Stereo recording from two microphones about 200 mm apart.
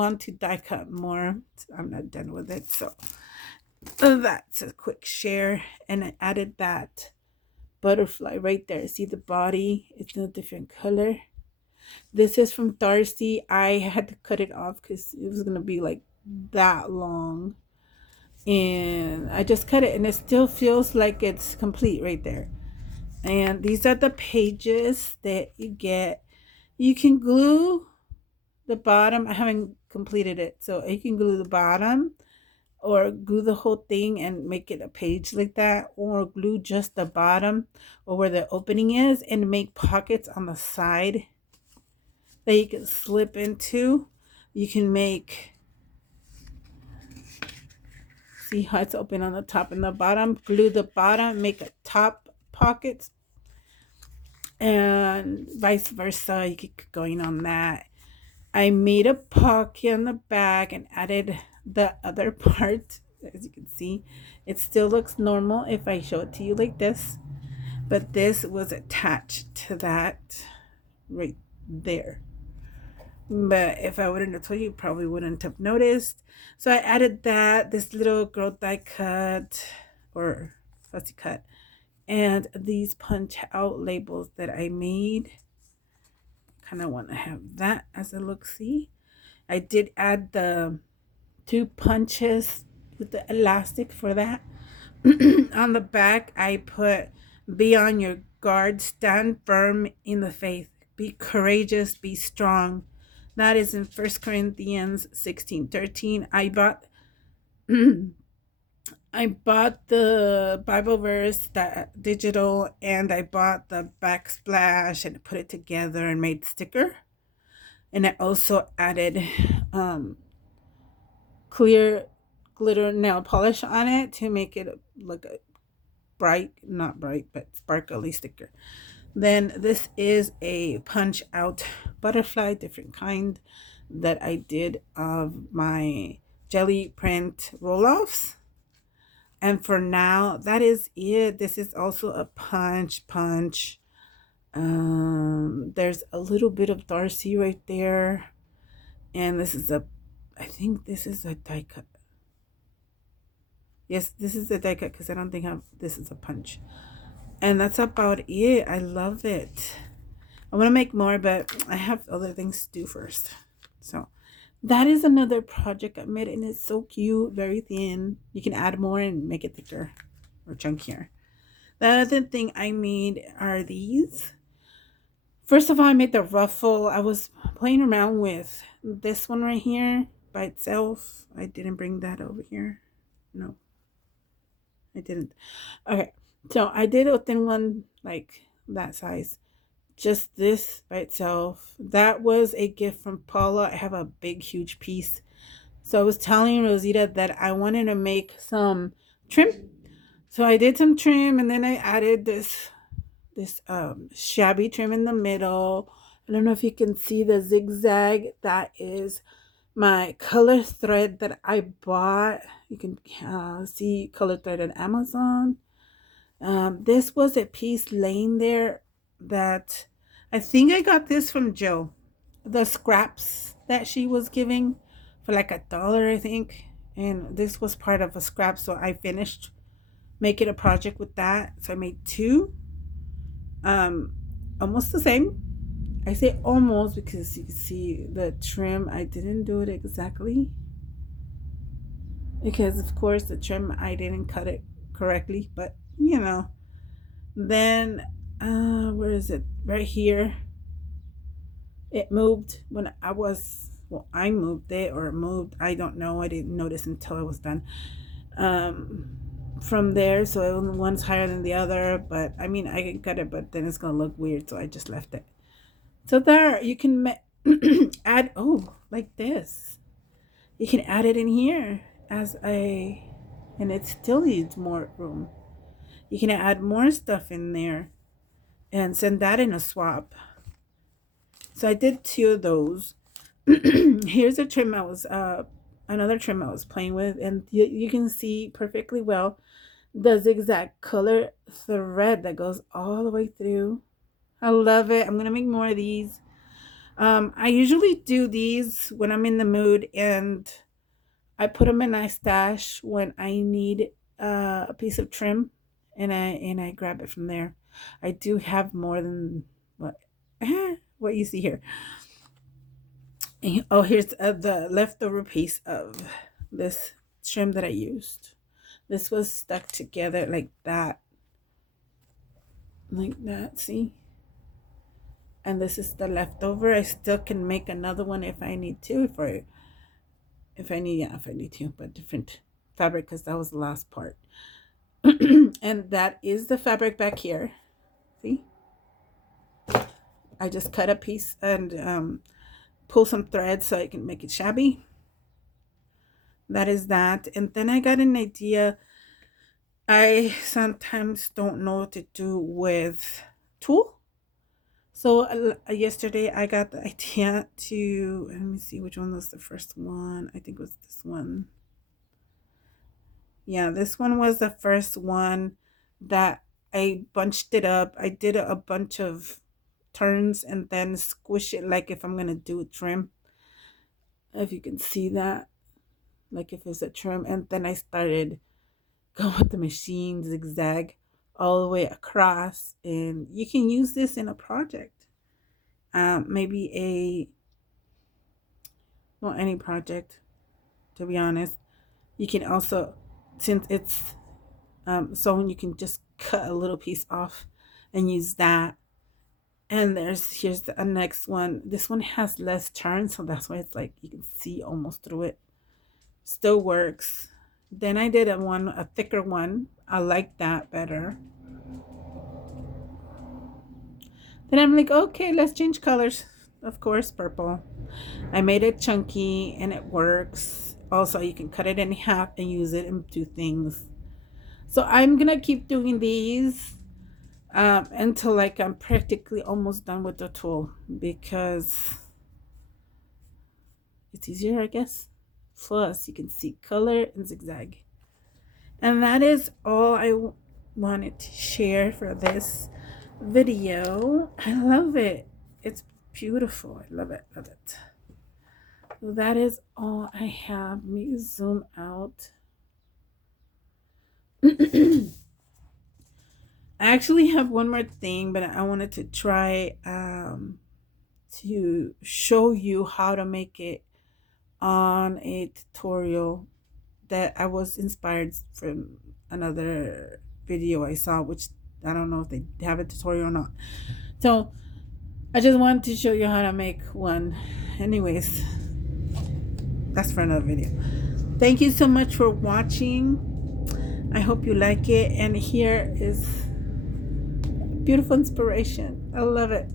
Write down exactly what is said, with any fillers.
want to die cut more. I'm not done with it, so that's a quick share. And I added that butterfly right there. See the body? It's in a different color. This is from Darcy. I had to cut it off because it was gonna be like that long, and I just cut it, and it still feels like it's complete right there. And these are the pages that you get. You can glue the bottom. I haven't completed it, so you can glue the bottom or glue the whole thing and make it a page like that, or glue just the bottom or where the opening is and make pockets on the side that you can slip into. You can make, see how it's open on the top and the bottom, glue the bottom, make a top pockets, and vice versa. You keep going on that. I made a pocket on the back and added the other part. As you can see, it still looks normal if I show it to you like this, but this was attached to that right there. But if I wouldn't have told you, you probably wouldn't have noticed. So I added that, this little girl die cut or fussy cut, and these punch out labels that I made. Kind of want to have that as a look-see. I did add the two punches with the elastic for that. On the back, I put, be on your guard, stand firm in the faith, be courageous, be strong. That is in First Corinthians sixteen thirteen. I bought I bought the Bible verse, that digital, and I bought the backsplash and put it together and made sticker. And I also added um, clear glitter nail polish on it to make it look a bright, not bright, but sparkly sticker. Then this is a punch out butterfly, different kind, that I did of my jelly print roll-offs. And for now, that is it. This is also a punch punch. Um, there's a little bit of Darcy right there. And this is a, I think this is a die cut. Yes, this is a die cut because I don't think I've, this is a punch. And that's about it. I love it. I want to make more, but I have other things to do first. So that is another project I made, and it's so cute, very thin. You can add more and make it thicker or chunkier. The other thing I made are these. First of all, I made the ruffle. I was playing around with this one right here by itself. I didn't bring that over here. No, I didn't. Okay, so I did a thin one like that size. Just this by itself. That was a gift from Paula. I have a big, huge piece. So I was telling Rosita that I wanted to make some trim. So I did some trim, and then I added this this um, shabby trim in the middle. I don't know if you can see the zigzag. That is my color thread that I bought. You can uh, see color thread on Amazon. Um, this was a piece laying there that I think I got this from Joe. The scraps that she was giving for like a dollar, I think. And this was part of a scrap, so I finished making a project with that. So I made two. Um, almost the same. I say almost because you can see the trim. I didn't do it exactly. Because, of course, the trim, I didn't cut it correctly. But, you know, Then, uh, where is it? Right here. It moved when I was, well, I moved it or it moved. I don't know. I didn't notice until I was done. Um, from there, so one's higher than the other. But, I mean, I can cut it, but then it's going to look weird. So I just left it. So there, you can add, oh, like this. You can add it in here as a, and it still needs more room. You can add more stuff in there and send that in a swap. So I did two of those. Here's a trim I was, uh, another trim I was playing with, and you, you can see perfectly well the zigzag color thread that goes all the way through. I love it. I'm going to make more of these. Um, I usually do these when I'm in the mood, and I put them in my stash when I need uh, a piece of trim, and I and I grab it from there. I do have more than what what you see here. And, oh, here's uh, the leftover piece of this trim that I used. This was stuck together like that, like that. See. And this is the leftover. I still can make another one if I need to, if I, if I need, yeah, if I need to, but different fabric, because that was the last part. And that is the fabric back here. See? I just cut a piece and um, pull some thread so I can make it shabby. That is that. And then I got an idea. I sometimes don't know what to do with tulle. So uh, yesterday I got the idea to, let me see which one was the first one. I think it was this one. Yeah, this one was the first one that I bunched it up. I did a, a bunch of turns and then squish it like if I'm going to do a trim. If you can see that. Like if it's a trim. And then I started going with the machine zigzag all the way across, and you can use this in a project, um, maybe a, well, any project, to be honest. You can also, since it's um, sewn, you can just cut a little piece off and use that. And there's, here's the uh, next one. This one has less turn, so that's why it's like, you can see almost through it. Still works. Then I did a one, a thicker one. I like that better. Then I'm like, okay, let's change colors. Of course, purple. I made it chunky and it works. Also, you can cut it in half and use it and do things. So I'm going to keep doing these um, until like I'm practically almost done with the tulle, because it's easier, I guess. Plus, you can see color and zigzag. And that is all I w wanted to share for this video. I love it. It's beautiful. I love it. Love it. So that is all I have. Let me zoom out. I actually have one more thing, but I wanted to try um, to show you how to make it on a tutorial that I was inspired from another video I saw, which I don't know if they have a tutorial or not. So I just wanted to show you how to make one. Anyways, that's for another video. Thank you so much for watching. I hope you like it. And here is beautiful inspiration. I love it.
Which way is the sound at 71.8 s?
30° left (ahead or behind).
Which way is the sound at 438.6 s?
40° left (ahead or behind).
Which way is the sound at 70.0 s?
35° left (ahead or behind).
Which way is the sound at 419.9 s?
35° left (ahead or behind).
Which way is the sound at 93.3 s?
35° left (ahead or behind).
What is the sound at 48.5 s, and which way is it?
Speech, 30° left (ahead or behind).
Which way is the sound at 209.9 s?
25° left (ahead or behind).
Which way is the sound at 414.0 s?
30° left (ahead or behind).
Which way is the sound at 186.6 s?
30° left (ahead or behind).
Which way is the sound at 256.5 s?
35° left (ahead or behind).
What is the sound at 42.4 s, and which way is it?
Speech, 35° left (ahead or behind).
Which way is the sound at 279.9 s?
35° left (ahead or behind).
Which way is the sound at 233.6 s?
35° left (ahead or behind).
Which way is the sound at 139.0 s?
35° left (ahead or behind).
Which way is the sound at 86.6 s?
40° left (ahead or behind).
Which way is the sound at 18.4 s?
30° left (ahead or behind).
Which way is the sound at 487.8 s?
30° left (ahead or behind).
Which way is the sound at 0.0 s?
35° left (ahead or behind).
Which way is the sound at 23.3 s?
40° left (ahead or behind).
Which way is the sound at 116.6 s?
40° left (ahead or behind).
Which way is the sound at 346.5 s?
35° left (ahead or behind).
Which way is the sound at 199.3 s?
35° left (ahead or behind).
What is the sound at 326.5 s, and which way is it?
Speech, 40° left (ahead or behind).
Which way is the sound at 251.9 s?
30° left (ahead or behind).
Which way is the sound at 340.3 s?
25° left (ahead or behind).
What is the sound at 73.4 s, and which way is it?
Speech, 40° left (ahead or behind).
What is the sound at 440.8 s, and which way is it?
Speech, 40° left (ahead or behind).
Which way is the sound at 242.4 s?
25° left (ahead or behind).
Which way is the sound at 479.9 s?
40° left (ahead or behind).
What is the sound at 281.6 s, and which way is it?
Speech, 40° left (ahead or behind).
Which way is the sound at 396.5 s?
30° left (ahead or behind).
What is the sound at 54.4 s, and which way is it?
Speech, 35° left (ahead or behind).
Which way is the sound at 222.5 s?
35° left (ahead or behind).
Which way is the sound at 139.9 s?
35° left (ahead or behind).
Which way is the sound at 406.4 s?
35° left (ahead or behind).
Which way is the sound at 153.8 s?
40° left (ahead or behind).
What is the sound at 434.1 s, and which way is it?
A woman's voice, 30° left (ahead or behind).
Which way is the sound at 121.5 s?
30° left (ahead or behind).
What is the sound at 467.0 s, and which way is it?
Speech, 35° left (ahead or behind).